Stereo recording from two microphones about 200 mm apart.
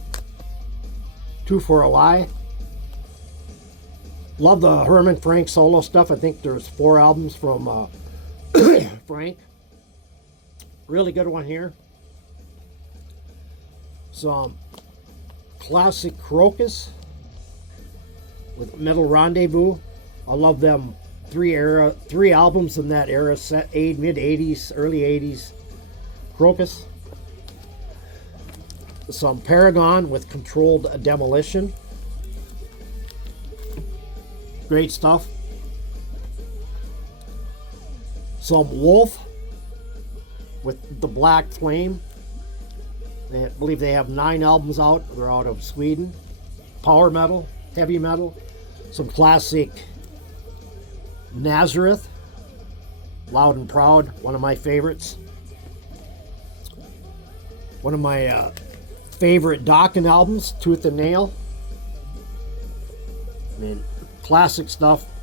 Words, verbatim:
Two for a Lie. Love the Herman Frank solo stuff. I think there's four albums from uh, Frank. Really good one here. Some classic Crocus with Metal Rendezvous. I love them three era, three albums in that era, set eight, mid eighties, early eighties. Crocus. Some Paragon with Controlled Demolition. Great stuff. Some Wolf with The Black Flame. They, I believe they have nine albums out. They're out of Sweden. Power metal, heavy metal. Some classic Nazareth. Loud and Proud, one of my favorites. One of my uh, favorite Dokken albums, Tooth and Nail. I mean, classic stuff.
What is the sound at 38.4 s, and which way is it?
Speech, 60° left (ahead or behind).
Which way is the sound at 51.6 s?
65° left (ahead or behind).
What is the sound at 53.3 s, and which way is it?
Speech, 65° left (ahead or behind).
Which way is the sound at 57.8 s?
60° left (ahead or behind).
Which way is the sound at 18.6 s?
60° left (ahead or behind).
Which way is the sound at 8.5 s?
65° left (ahead or behind).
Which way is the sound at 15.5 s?
60° left (ahead or behind).